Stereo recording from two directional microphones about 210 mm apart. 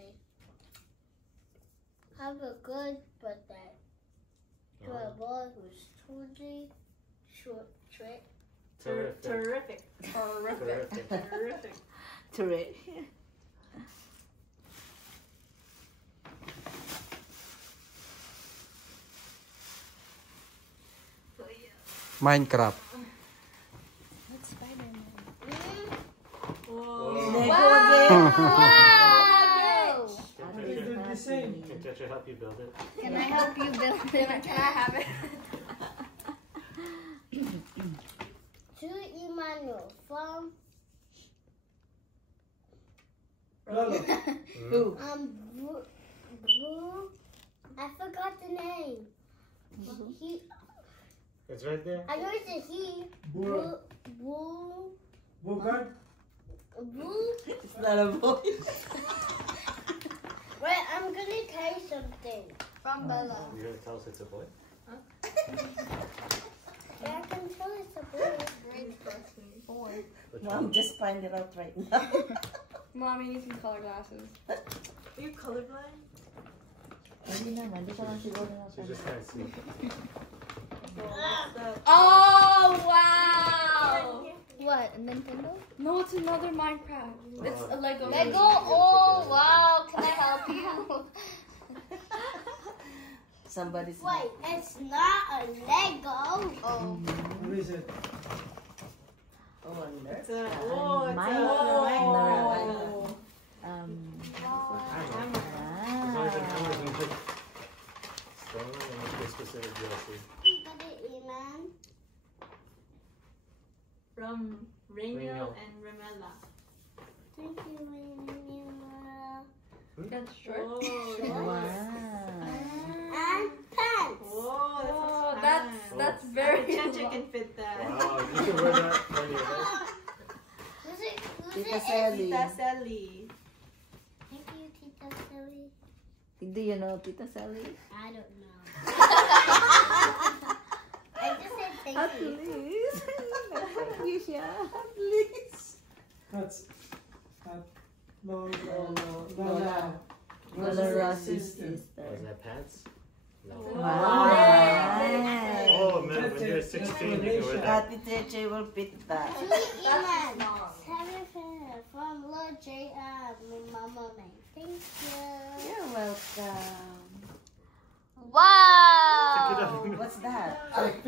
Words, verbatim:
Have a good birthday to our boy who's twenty short trip. Terrific. Terrific. Terrific. Terrific. Terrific. Minecraft. What's Spider-Man? Whoa. Wow. The same. Can Tetra help you build it? Can I help you build it? Can I have it? To Emmanuel from Who? um Blue, Blue. I forgot the name. Mm-hmm. He. It's right there. I know it's a he. Blue. Blue. Blue. Blue. It's not a voice. Wait, I'm gonna tell you something. From Bella. You're gonna tell us it's a boy? Huh? Yeah, I can tell it's a boy. Great person. Boy. Mom, just find it out right now. Mom, you need some color glasses. Are you colorblind? She's just kind of sneaky. Oh, wow! What, a Nintendo? No, it's another Minecraft. Oh, it's a Lego. Lego? Oh, wow. Can I help you? Somebody's. Wait, it's not a Lego. Oh. What is it? Oh, it's a oh, it's Minecraft. Um, hammer. There's always an hammer and put stone and a specific D L C. From Rainiel and Ramella. Thank you, Rainiel. That's short. Oh, wow. And pants. Whoa, that's, that's, that's very long. Tetra can fit that. Wow, you can wear that on your head. Who's it? Who's Tita it? Sally. Tita Sally. Thank you, Tita Sally. Do you know Tita Sally? I don't know. I just said thank At you. Least. Thank you, Sha. At least. That's that Lola Lola Lola sister. Was that pants? No. Wow. Wow. Oh man, when you're sixteen, you can wear that. Tetra will fit that. From Lord J M, Mama May. Thank you. You're welcome. Wow. What's that?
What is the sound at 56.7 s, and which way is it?
A child's voice, centre (ahead or behind).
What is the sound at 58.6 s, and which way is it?
A child's voice, 25° right (ahead or behind).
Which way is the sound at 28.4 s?
50° left (ahead or behind).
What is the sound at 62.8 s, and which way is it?
A woman's voice, 35° left (ahead or behind).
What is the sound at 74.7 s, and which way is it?
Speech, centre (ahead or behind).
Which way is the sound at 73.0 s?
50° left (ahead or behind).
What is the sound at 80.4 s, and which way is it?
Tap, centre (ahead or behind).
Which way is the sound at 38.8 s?
5° left (ahead or behind).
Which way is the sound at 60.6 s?
Centre (ahead or behind).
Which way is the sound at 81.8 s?
50° left (ahead or behind).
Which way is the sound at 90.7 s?
40° left (ahead or behind).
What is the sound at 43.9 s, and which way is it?
Speech, 50° left (ahead or behind).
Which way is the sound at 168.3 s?
5° left (ahead or behind).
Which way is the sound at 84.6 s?
50° left (ahead or behind).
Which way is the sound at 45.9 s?
40° left (ahead or behind).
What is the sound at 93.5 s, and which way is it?
A child's voice, centre (ahead or behind).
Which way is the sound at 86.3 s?
50° left (ahead or behind).